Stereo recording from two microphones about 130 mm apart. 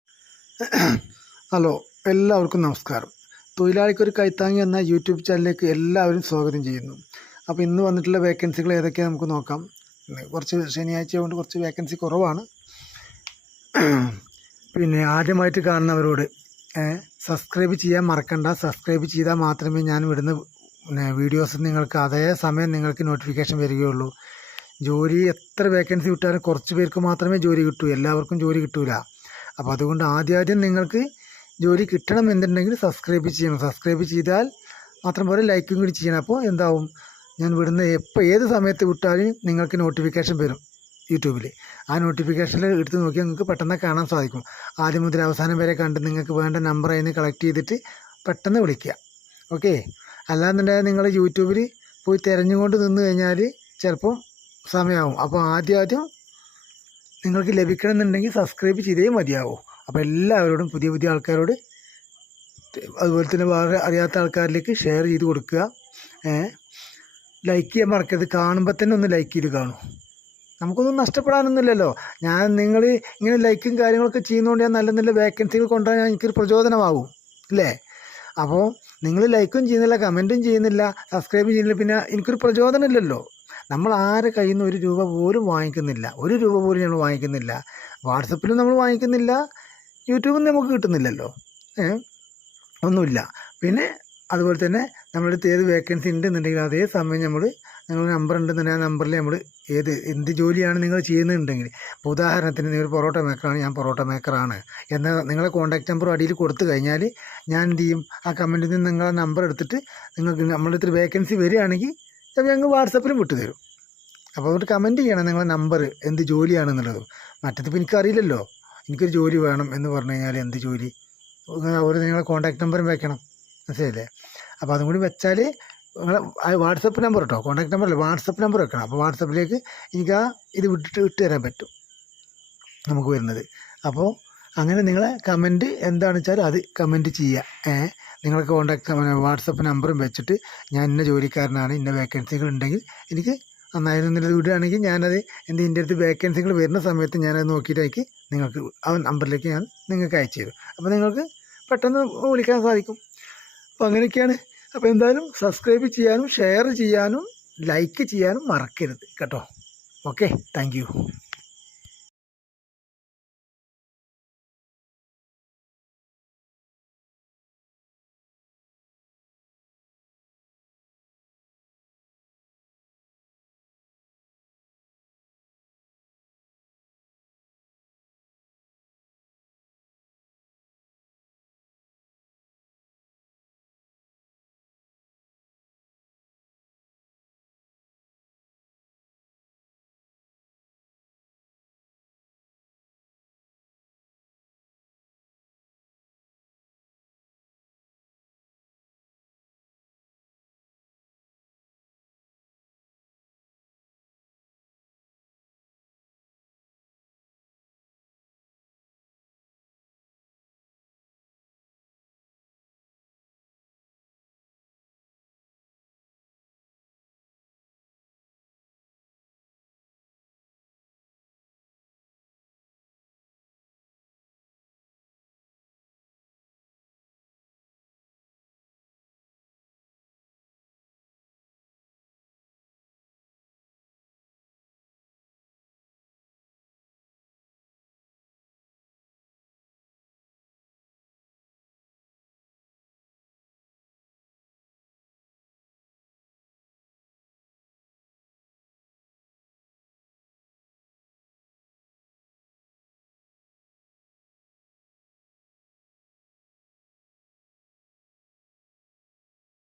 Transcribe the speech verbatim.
Hello, എല്ലാവർക്കും നമസ്കാരം. തൊഴിലാളിക്കൊരു കൈത്താങ്ങി എന്ന യൂട്യൂബ് ചാനലിലേക്ക് എല്ലാവരും സ്വാഗതം ചെയ്യുന്നു. അപ്പോൾ ഇന്ന് വന്നിട്ടുള്ള വേക്കൻസികൾ ഏതൊക്കെയാണ് നമുക്ക് നോക്കാം. കുറച്ച് ശനിയാഴ്ച കൊണ്ട് കുറച്ച് വേക്കൻസി കുറവാണ്. പിന്നെ ആദ്യമായിട്ട് കാണുന്നവരോട് സബ്സ്ക്രൈബ് ചെയ്യാൻ മറക്കണ്ട. സബ്സ്ക്രൈബ് ചെയ്താൽ മാത്രമേ ഞാൻ വിടുന്ന വീഡിയോസ് നിങ്ങൾക്ക് അതേ സമയം നിങ്ങൾക്ക് നോട്ടിഫിക്കേഷൻ വരികയുള്ളൂ. ജോലി എത്ര വേക്കൻസി വിട്ടാലും കുറച്ച് പേർക്ക് മാത്രമേ ജോലി കിട്ടൂ, എല്ലാവർക്കും ജോലി കിട്ടൂല. അപ്പോൾ അതുകൊണ്ട് ആദ്യം ആദ്യം നിങ്ങൾക്ക് ജോലി കിട്ടണം എന്നുണ്ടെങ്കിൽ സബ്സ്ക്രൈബ് ചെയ്യണം. സബ്സ്ക്രൈബ് ചെയ്താൽ മാത്രം പോലെ ലൈക്കും കൂടി ചെയ്യണം. അപ്പോൾ എന്താവും, ഞാൻ വിടുന്ന എപ്പോൾ ഏത് സമയത്ത് വിട്ടാലും നിങ്ങൾക്ക് നോട്ടിഫിക്കേഷൻ വരും യൂട്യൂബിൽ. ആ നോട്ടിഫിക്കേഷനിൽ എടുത്ത് നോക്കിയാൽ നിങ്ങൾക്ക് പെട്ടെന്ന് കാണാൻ സാധിക്കും. ആദ്യം മുതൽ അവസാനം വരെ കണ്ട് നിങ്ങൾക്ക് വേണ്ട നമ്പർ അതിന് കളക്ട് ചെയ്തിട്ട് പെട്ടെന്ന് വിളിക്കുക. ഓക്കെ, അല്ലാന്നുണ്ടെങ്കിൽ നിങ്ങൾ യൂട്യൂബിൽ പോയി തിരഞ്ഞുകൊണ്ട് നിന്ന് കഴിഞ്ഞാൽ ചിലപ്പം സമയമാവും. അപ്പോൾ ആദ്യം ആദ്യം നിങ്ങൾക്ക് ലഭിക്കണമെന്നുണ്ടെങ്കിൽ സബ്സ്ക്രൈബ് ചെയ്തേ മതിയാവും. അപ്പോൾ എല്ലാവരോടും, പുതിയ പുതിയ ആൾക്കാരോട്, അതുപോലെ തന്നെ വേറെ അറിയാത്ത ആൾക്കാരിലേക്ക് ഷെയർ ചെയ്ത് കൊടുക്കുക. ലൈക്ക് ചെയ്യാൻ മറക്കരുത്. കാണുമ്പോൾ തന്നെ ഒന്ന് ലൈക്ക് ചെയ്ത് കാണും. നമുക്കൊന്നും നഷ്ടപ്പെടാനൊന്നുമില്ലല്ലോ. ഞാൻ നിങ്ങൾ ഇങ്ങനെ ലൈക്കും കാര്യങ്ങളൊക്കെ ചെയ്യുന്നതുകൊണ്ട് ഞാൻ നല്ല നല്ല വേക്കൻസികൾ കൊണ്ടുവരാൻ എനിക്കൊരു പ്രചോദനമാകും അല്ലേ. അപ്പോൾ നിങ്ങൾ ലൈക്കും ചെയ്യുന്നില്ല, കമൻറ്റും ചെയ്യുന്നില്ല, സബ്സ്ക്രൈബ് ചെയ്യുന്നില്ല, പിന്നെ എനിക്കൊരു പ്രചോദനമില്ലല്ലോ. നമ്മൾ ആരെ കയ്യിൽ നിന്ന് ഒരു രൂപ പോലും വാങ്ങിക്കുന്നില്ല, ഒരു രൂപ പോലും നമ്മൾ വാങ്ങിക്കുന്നില്ല. വാട്സപ്പിലും നമ്മൾ വാങ്ങിക്കുന്നില്ല, യൂട്യൂബിൽ നമുക്ക് കിട്ടുന്നില്ലല്ലോ, ഒന്നുമില്ല. പിന്നെ അതുപോലെ തന്നെ നമ്മളടുത്ത് ഏത് വേക്കൻസി ഉണ്ടെന്നുണ്ടെങ്കിൽ അതേ സമയം നമ്മൾ നിങ്ങളുടെ നമ്പർ ഉണ്ടെന്നുണ്ടെങ്കിൽ ആ നമ്പറിൽ നമ്മൾ ഏത് എന്ത് ജോലിയാണ് നിങ്ങൾ ചെയ്യുന്നുണ്ടെങ്കിൽ, ഇപ്പോൾ ഉദാഹരണത്തിന് നിങ്ങൾ പൊറോട്ട മേക്കറാണ്, ഞാൻ പൊറോട്ട മേക്കറാണ് എന്ന നിങ്ങളെ കോൺടാക്റ്റ് നമ്പർ അടിയിൽ കൊടുത്തു കഴിഞ്ഞാൽ ഞാൻ എന്ത് ചെയ്യും, ആ കമൻറ്റിൽ നിന്ന് നിങ്ങളെ നമ്പർ എടുത്തിട്ട് നിങ്ങൾക്ക് നമ്മളുടെ അടുത്ത് വേക്കൻസി വരികയാണെങ്കിൽ ഞങ്ങൾ വാട്സപ്പിലും വിട്ടു തരും. അപ്പോൾ അതുകൊണ്ട് കമൻറ്റ് ചെയ്യണം നിങ്ങളെ നമ്പർ എന്ത് ജോലിയാണെന്നുള്ളതും. മറ്റേതിപ്പോൾ എനിക്കറിയില്ലല്ലോ, എനിക്കൊരു ജോലി വേണം എന്ന് പറഞ്ഞു കഴിഞ്ഞാൽ എന്ത് ജോലി, അവർ നിങ്ങളെ കോൺടാക്റ്റ് നമ്പറും വെക്കണം, മനസ്സിലല്ലേ. അപ്പോൾ അതും കൂടി വെച്ചാൽ നിങ്ങളെ വാട്സപ്പ് നമ്പർ കേട്ടോ, കോൺടാക്റ്റ് നമ്പറല്ലേ, വാട്സപ്പ് നമ്പർ വെക്കണം. അപ്പോൾ വാട്സപ്പിലേക്ക് എനിക്ക് ആ ഇത് വിട്ടിട്ട് ഇട്ട് തരാൻ പറ്റും നമുക്ക് വരുന്നത്. അപ്പോൾ അങ്ങനെ നിങ്ങളെ കമൻറ്റ് എന്താണെന്ന് വെച്ചാൽ അത് കമൻറ്റ് ചെയ്യുക. നിങ്ങൾക്ക് കോൺടാക്റ്റ് വാട്സപ്പ് നമ്പറും വെച്ചിട്ട് ഞാൻ ഇന്ന ജോലിക്കാരനാണ്, ഇന്ന വേക്കൻസികൾ ഉണ്ടെങ്കിൽ എനിക്ക് നന്നായിരുന്നുള്ളത് വിടുകയാണെങ്കിൽ ഞാനത് എൻ്റെ എൻ്റെ അടുത്ത് വേക്കൻസികൾ വരുന്ന സമയത്ത് ഞാനത് നോക്കിയിട്ടായിരിക്കും നിങ്ങൾക്ക് ആ നമ്പറിലേക്ക് ഞാൻ നിങ്ങൾക്ക് അയച്ചു തരും. അപ്പോൾ നിങ്ങൾക്ക് പെട്ടെന്ന് വിളിക്കാൻ സാധിക്കും. അപ്പോൾ അങ്ങനെയൊക്കെയാണ്. അപ്പോൾ എന്തായാലും സബ്സ്ക്രൈബ് ചെയ്യാനും ഷെയർ ചെയ്യാനും ലൈക്ക് ചെയ്യാനും മറക്കരുത് കേട്ടോ. Okay, thank you.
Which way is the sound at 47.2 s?
30° left (ahead or behind).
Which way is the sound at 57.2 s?
20° left (ahead or behind).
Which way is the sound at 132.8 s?
35° left (ahead or behind).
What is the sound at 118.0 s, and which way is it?
Speech, 25° left (ahead or behind).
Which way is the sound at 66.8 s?
Centre (ahead or behind).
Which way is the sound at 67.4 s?
15° left (ahead or behind).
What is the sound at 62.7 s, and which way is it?
Speech, 30° left (ahead or behind).